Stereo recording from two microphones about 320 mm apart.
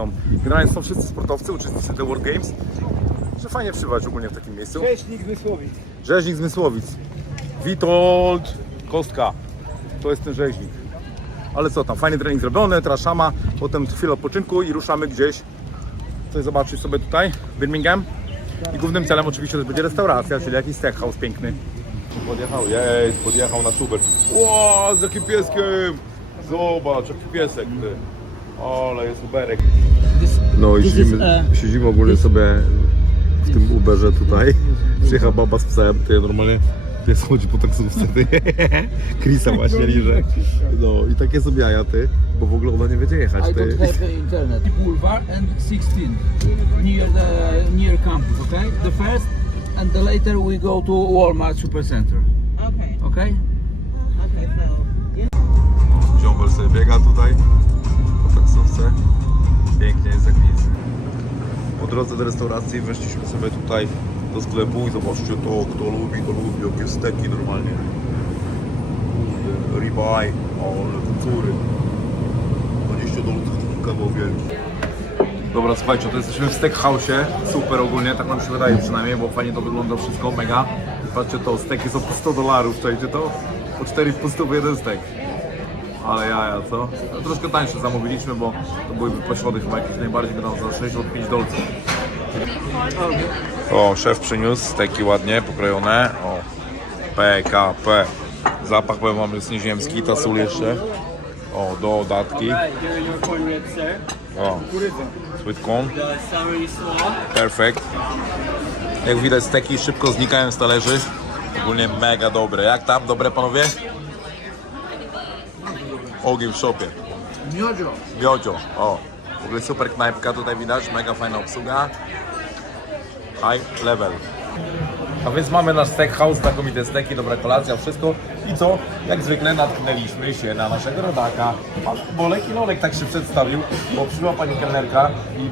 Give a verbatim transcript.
Generalnie są wszyscy sportowcy, uczestnicy The World Games, że fajnie przybywać ogólnie w takim miejscu. Rzeźnik z Mysłowic. Rzeźnik z Mysłowic. Witold Kostka. To jest ten rzeźnik. Ale co tam, fajny trening zrobiony, teraz szama, potem chwilę odpoczynku i ruszamy gdzieś. Coś zobaczyć sobie tutaj, Birmingham. I głównym celem oczywiście też będzie restauracja, czyli jakiś steakhouse piękny. Podjechał, jest, podjechał na Schubert. Ło, z jakim pieskiem! Zobacz, jaki piesek, ty. Ale jest Uberek. No i siedzimy, siedzimy ogólnie sobie w tym Uberze tutaj. Przyjechała baba z psem, ty normalnie pies chodzi po taksówce, ty. Chrisa właśnie liże. No i takie sobie jaja, ty, bo w ogóle ona nie będzie jechać, ty. I don't have internet. Boulevard and sixteen, near the near campus, okay? The first and the later we go to Walmart Supercenter. Okay. Okay? Okay, so... Ziombel sobie biega tutaj po taksówce. Pięknie jest jak nic. Po drodze do restauracji weszliśmy sobie tutaj do sklepu i zobaczcie to, kto lubi, to lubi, jakie steki normalnie. Kurde, ribeye, ale kucury. dwadzieścia dolarów kawał wielki. Dobra, słuchajcie, to jesteśmy w steakhouse'ie, super ogólnie, tak nam się wydaje przynajmniej, bo fajnie to wygląda wszystko, mega. Patrzcie to, steki są po sto dolarów, czajcie to? Po cztery po sto jeden stek. Ale jaja, co? No, troszkę tańsze zamówiliśmy, bo to były wypłaszone chyba jakieś najbardziej, wydał za sześćdziesiąt pięć dolców. O, szef przyniósł steki ładnie pokrojone. O, P K P. Zapach powiem wam jest nieziemski, ta sól jeszcze. O, dodatki. O, sweet corn. Perfekt. Jak widać steki szybko znikają z talerzy. Ogólnie mega dobre. Jak tam? Dobre panowie? Ogień w szopie. Miodzio. Miodzio. O, w ogóle super knajpka tutaj widać, mega fajna obsługa. High level. A więc mamy nasz steakhouse, znakomite steki, dobra kolacja, wszystko. I co? Jak zwykle natknęliśmy się na naszego rodaka. Pan Bolek i Lolek tak się przedstawił, bo przybyła pani kelnerka i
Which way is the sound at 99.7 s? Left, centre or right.
Centre.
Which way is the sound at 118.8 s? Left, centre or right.
Centre.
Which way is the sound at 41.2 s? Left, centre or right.
Centre.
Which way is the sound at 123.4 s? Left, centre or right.
Centre.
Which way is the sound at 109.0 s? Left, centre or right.
Centre.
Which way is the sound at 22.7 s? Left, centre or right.
Centre.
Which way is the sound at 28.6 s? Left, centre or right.
Centre.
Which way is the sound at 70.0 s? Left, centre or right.
Centre.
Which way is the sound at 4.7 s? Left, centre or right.
Centre.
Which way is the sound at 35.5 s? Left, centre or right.
Right.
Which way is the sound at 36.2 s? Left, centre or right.
Right.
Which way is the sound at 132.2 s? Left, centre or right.
Centre.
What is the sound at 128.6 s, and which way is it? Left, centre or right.
A man's voice, centre.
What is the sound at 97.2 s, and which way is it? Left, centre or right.
Speech, centre.